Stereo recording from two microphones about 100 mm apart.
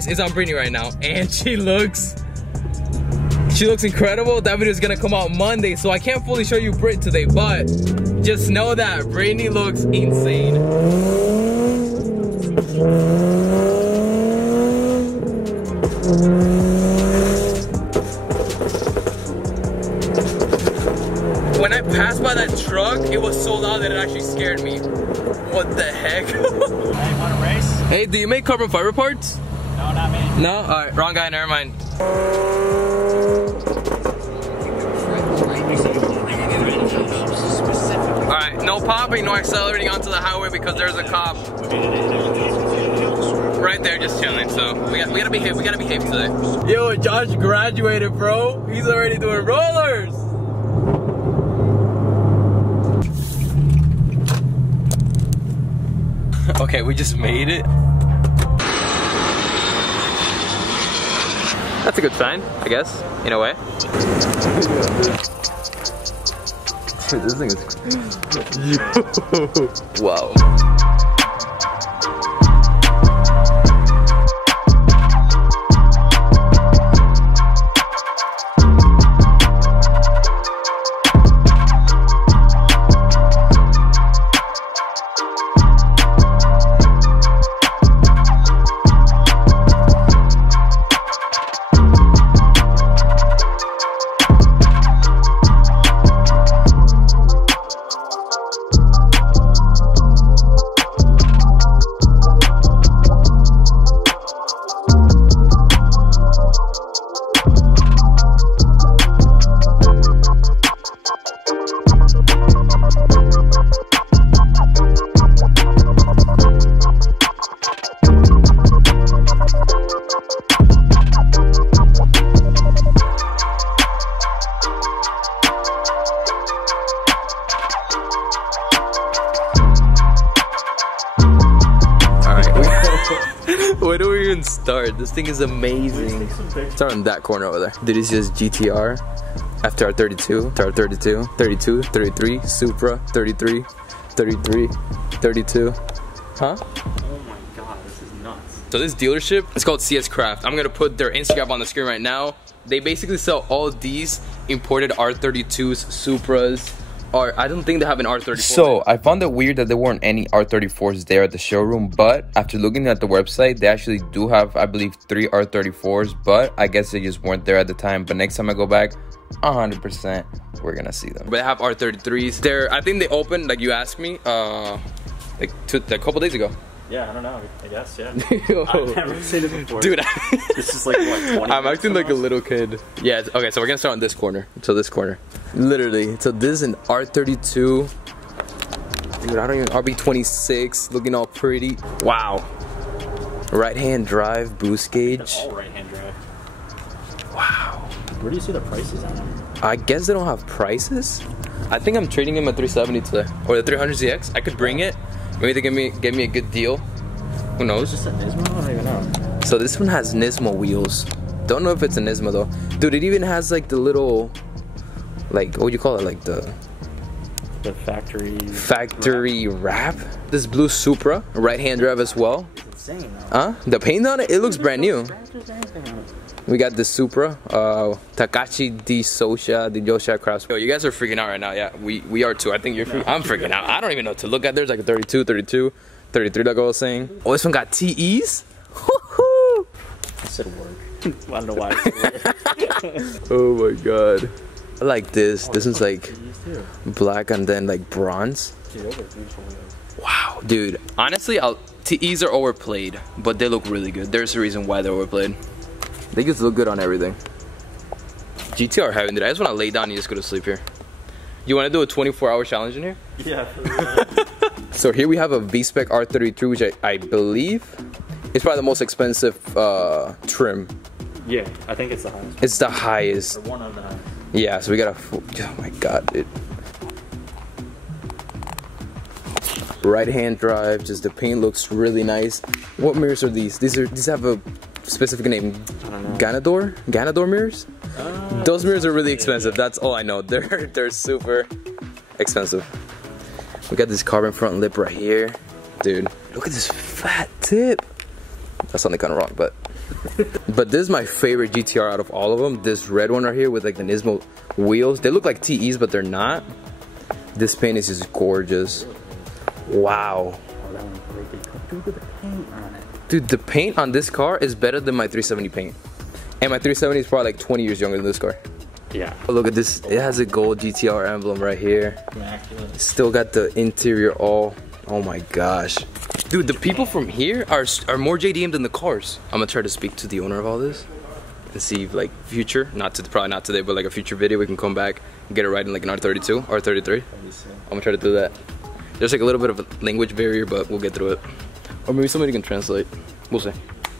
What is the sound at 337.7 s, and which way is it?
Speech, 10° right (ahead or behind).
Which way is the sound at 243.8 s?
5° right (ahead or behind).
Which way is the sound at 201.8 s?
15° right (ahead or behind).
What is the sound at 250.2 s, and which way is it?
Speech, 15° left (ahead or behind).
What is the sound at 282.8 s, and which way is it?
Speech, 35° left (ahead or behind).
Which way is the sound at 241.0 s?
5° left (ahead or behind).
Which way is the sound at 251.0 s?
Centre (ahead or behind).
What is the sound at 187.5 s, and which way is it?
Speech, 15° left (ahead or behind).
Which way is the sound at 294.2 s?
15° left (ahead or behind).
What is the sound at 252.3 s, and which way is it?
Speech, centre (ahead or behind).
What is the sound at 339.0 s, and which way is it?
Speech, centre (ahead or behind).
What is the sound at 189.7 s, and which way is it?
Speech, 45° right (ahead or behind).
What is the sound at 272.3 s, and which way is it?
Speech, 5° left (ahead or behind).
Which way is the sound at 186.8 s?
40° left (ahead or behind).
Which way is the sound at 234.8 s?
5° right (ahead or behind).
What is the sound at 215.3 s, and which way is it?
Speech, 35° left (ahead or behind).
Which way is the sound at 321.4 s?
15° left (ahead or behind).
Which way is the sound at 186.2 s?
25° left (ahead or behind).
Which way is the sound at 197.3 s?
35° left (ahead or behind).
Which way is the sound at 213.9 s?
35° left (ahead or behind).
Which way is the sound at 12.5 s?
40° left (ahead or behind).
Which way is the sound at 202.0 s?
5° left (ahead or behind).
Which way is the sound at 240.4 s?
40° left (ahead or behind).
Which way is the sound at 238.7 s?
35° left (ahead or behind).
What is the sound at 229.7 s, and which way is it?
Speech, 20° left (ahead or behind).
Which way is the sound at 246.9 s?
25° left (ahead or behind).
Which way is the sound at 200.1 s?
30° left (ahead or behind).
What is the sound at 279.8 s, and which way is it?
Speech, 25° left (ahead or behind).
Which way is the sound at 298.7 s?
20° left (ahead or behind).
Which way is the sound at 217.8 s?
15° left (ahead or behind).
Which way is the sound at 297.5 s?
15° left (ahead or behind).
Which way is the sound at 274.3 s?
10° left (ahead or behind).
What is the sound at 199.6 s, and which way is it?
Speech, 15° left (ahead or behind).